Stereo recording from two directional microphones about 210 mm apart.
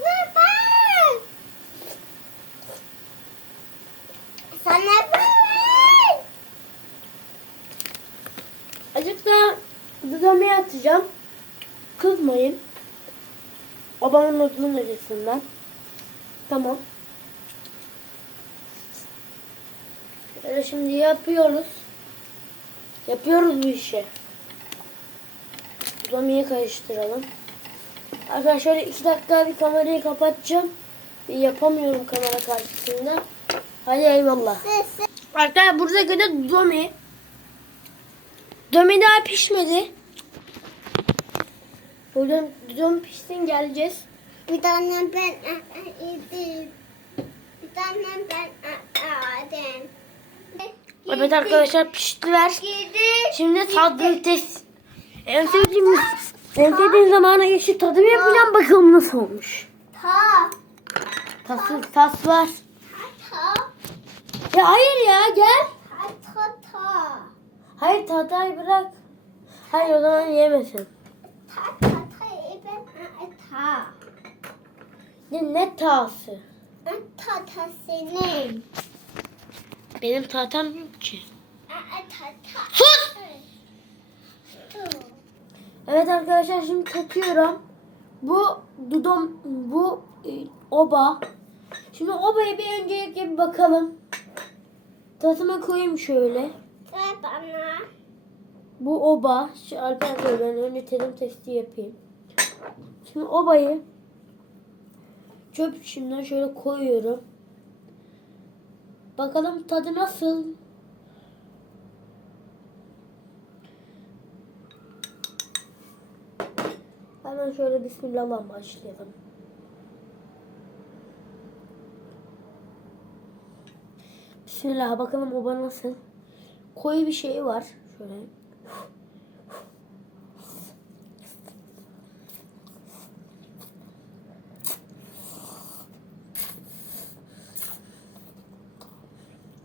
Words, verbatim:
Sana ben. Azıcık da düdüğümü atacağım. Kızmayın. Babamın notunun öncesinden. Tamam. Şöyle şimdi yapıyoruz. Yapıyoruz bu işi. Düdüğümü karıştıralım. Arkadaşlar şöyle iki dakika bir kamerayı kapatacağım. Bir yapamıyorum kamera karşısında. Hadi eyvallah. Arkadaşlar burada göre domi. Domi daha pişmedi. Buradan domi pişsin geleceğiz. Bir tane ben yedim. Bir tane ben yedim. Evet arkadaşlar piştiler. Şimdi tadını test. En sevdiğim en sevdiğim zamana geçti. Tadımı yapacağım bakalım nasıl olmuş. Ta. Tası tas var. Ya hayır ya gel. Ta ta. Hayır tatayı bırak. Hayır o zaman yemesin. Ta ta ben ta. Ne ne tası? Ta ta senin. Benim tatam yok ki. Sus! Evet arkadaşlar şimdi tatıyorum. Bu dudum bu e, oba. Şimdi obaya bir öncelikle bir bakalım. Tatıma koyayım şöyle. Evet bana. Bu oba. Şu arkadaşlar ben önce tadım testi yapayım. Şimdi obayı çöp şişimden şöyle koyuyorum. Bakalım tadı nasıl? Hemen şöyle bismillah'la başlayalım. Bismillah bakalım oba nasıl? Koyu bir şey var. Şöyle.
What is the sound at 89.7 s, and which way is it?
A child's voice, 20° left (ahead or behind).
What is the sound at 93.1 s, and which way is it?
Child singing, 20° left (ahead or behind).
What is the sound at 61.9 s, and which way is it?
Speech, centre (ahead or behind).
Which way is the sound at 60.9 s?
55° right (ahead or behind).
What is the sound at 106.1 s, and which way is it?
Speech, 20° left (ahead or behind).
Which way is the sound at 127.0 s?
15° left (ahead or behind).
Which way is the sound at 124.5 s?
15° left (ahead or behind).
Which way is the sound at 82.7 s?
20° left (ahead or behind).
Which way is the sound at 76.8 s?
30° right (ahead or behind).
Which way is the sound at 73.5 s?
35° right (ahead or behind).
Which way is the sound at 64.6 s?
15° left (ahead or behind).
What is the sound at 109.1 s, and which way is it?
Speech, 20° left (ahead or behind).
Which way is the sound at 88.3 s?
20° left (ahead or behind).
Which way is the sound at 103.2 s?
15° left (ahead or behind).